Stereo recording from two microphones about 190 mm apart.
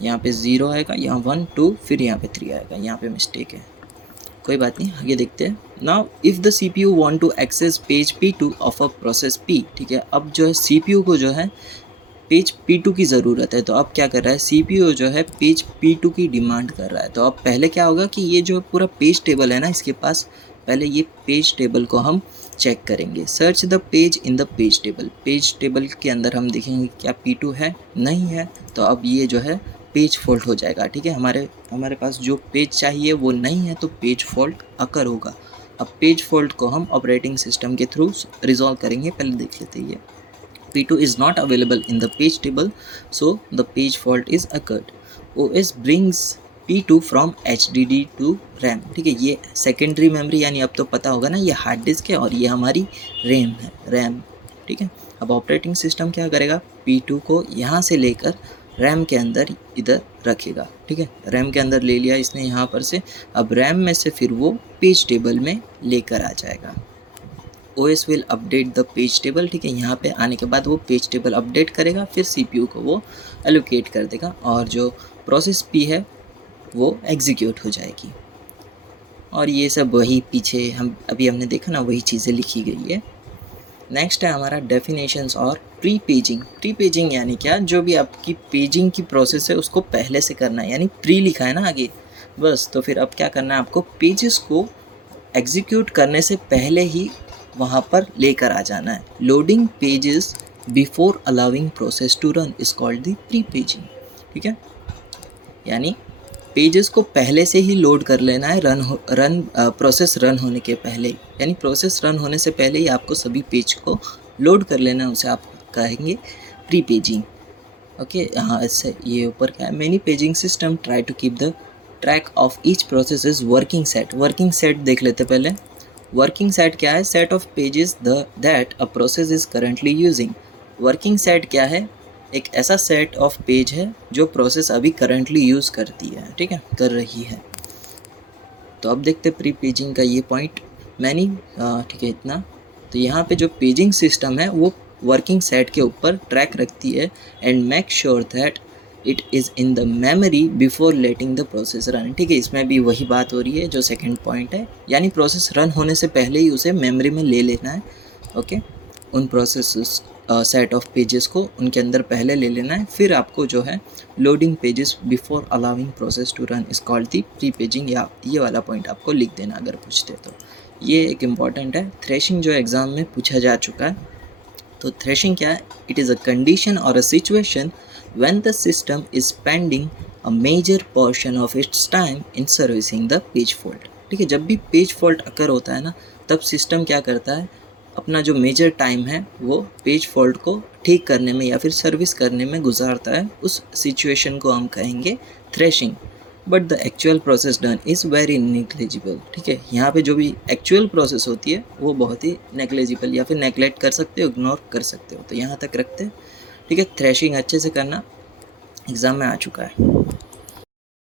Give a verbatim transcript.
यहाँ पे ज़ीरो आएगा, यहाँ वन टू, फिर यहाँ पे थ्री आएगा, यहाँ पे मिस्टेक है, कोई बात नहीं, आगे देखते हैं। Now if the C P U want to access page P two of a process P, ठीक है, अब जो है सी पी यू को जो है पेज पी टू की ज़रूरत है, तो अब क्या कर रहा है सी पी यू जो है पेज पी टू की डिमांड कर रहा है। तो अब पहले क्या होगा कि ये जो पूरा पेज टेबल है ना इसके पास, पहले ये पेज टेबल को हम चेक करेंगे। Search the page in the page table, page table के अंदर हम देखेंगे क्या पी टू है, नहीं है, तो अब ये जो है पेज फॉल्ट हो जाएगा, ठीक है, हमारे हमारे पास जो पेज चाहिए वो नहीं है, तो पेज फॉल्ट अकर होगा। अब पेज फॉल्ट को हम ऑपरेटिंग सिस्टम के थ्रू रिजॉल्व करेंगे। पहले देख लेते हैं, P two is not available in the page table, so the page fault is occurred. O S brings P two from H D D to RAM, ठीक है, ये सेकेंडरी मेमोरी यानी अब तो पता होगा ना ये हार्ड डिस्क है और ये हमारी रैम है, रैम, ठीक है। अब ऑपरेटिंग सिस्टम क्या करेगा, P two को यहाँ से लेकर रैम के अंदर इधर रखेगा, ठीक है, रैम के अंदर ले लिया इसने यहाँ पर से, अब रैम में से फिर वो पेज टेबल में लेकर आ जाएगा। O S will update the page table, ठीक है, यहाँ पे आने के बाद वो पेज टेबल अपडेट करेगा, फिर C P U को वो एलोकेट कर देगा और जो प्रोसेस P है वो एग्जीक्यूट हो जाएगी। और ये सब वही पीछे हम अभी हमने देखा ना वही चीज़ें लिखी गई है। नेक्स्ट है हमारा डेफिनेशंस और प्री पेजिंग। प्री पेजिंग यानी क्या, जो भी आपकी पेजिंग की प्रोसेस है उसको पहले से करना है, यानी प्री लिखा है ना आगे, बस तो फिर अब क्या करना है आपको, पेजेस को एग्जीक्यूट करने से पहले ही वहाँ पर लेकर आ जाना है। Loading pages before allowing process to run is called the pre paging, ठीक है, यानी पेजेस को पहले से ही लोड कर लेना है रन हो, रन प्रोसेस रन होने के पहले, यानी प्रोसेस रन होने से पहले ही आपको सभी पेज को लोड कर लेना है, उसे आप कहेंगे प्री पेजिंग। ओके, हाँ इससे ये ऊपर क्या है, many paging system try to keep the track of each process is working set. Working set देख लेते पहले। वर्किंग सेट क्या है, set of pages the that a process is currently using. Working set क्या है, एक ऐसा सेट ऑफ पेज है जो प्रोसेस अभी करंटली यूज़ करती है, ठीक है, कर रही है। तो अब देखते प्री पेजिंग का ये पॉइंट, मैनी, ठीक है इतना। तो यहाँ पे जो पेजिंग सिस्टम है वो वर्किंग सेट के ऊपर ट्रैक रखती है and make sure that it is in the memory before letting the process run, ठीक है, इसमें भी वही बात हो रही है जो सेकेंड पॉइंट है, यानी प्रोसेस रन होने से पहले ही उसे मेमोरी में ले लेना है। ओके, उन प्रोसेस सेट ऑफ पेजेस को उनके अंदर पहले ले लेना है, फिर आपको जो है loading pages before allowing process to run is called the pre paging, या ये वाला पॉइंट आपको लिख देना अगर पूछते तो। ये एक इम्पॉर्टेंट है, थ्रेशिंग जो एग्ज़ाम में पूछा जा चुका है। तो थ्रेशिंग क्या है, इट इज़ अ कंडीशन और a situation when the system is spending a major portion of its time in servicing the page fault, ठीक है, जब भी पेज फॉल्ट अकर होता है ना तब सिस्टम क्या करता है, अपना जो मेजर टाइम है वो पेज फॉल्ट को ठीक करने में या फिर सर्विस करने में गुजारता है। उस सिचुएशन को हम कहेंगे threshing. But the actual process done is very negligible, ठीक है, यहाँ पे जो भी एक्चुअल प्रोसेस होती है वो बहुत ही नेग्लिजिबल या फिर नेगलेक्ट कर सकते हो, इग्नोर कर सकते हो, तो यहाँ तक रखते हैं, ठीक है। थ्रेशिंग अच्छे से करना एग्ज़ाम में आ चुका है।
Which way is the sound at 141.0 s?
60° right (ahead or behind).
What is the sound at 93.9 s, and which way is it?
Speech, 60° right (ahead or behind).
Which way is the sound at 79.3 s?
60° right (ahead or behind).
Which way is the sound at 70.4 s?
65° right (ahead or behind).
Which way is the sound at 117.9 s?
60° right (ahead or behind).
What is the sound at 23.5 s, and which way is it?
Speech, 65° right (ahead or behind).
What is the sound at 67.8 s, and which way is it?
Speech, 65° right (ahead or behind).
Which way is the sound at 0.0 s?
60° right (ahead or behind).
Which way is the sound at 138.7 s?
60° right (ahead or behind).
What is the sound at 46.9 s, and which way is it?
Speech, 60° right (ahead or behind).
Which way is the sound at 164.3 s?
60° right (ahead or behind).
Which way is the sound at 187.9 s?
65° right (ahead or behind).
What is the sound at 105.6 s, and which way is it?
Speech, 60° right (ahead or behind).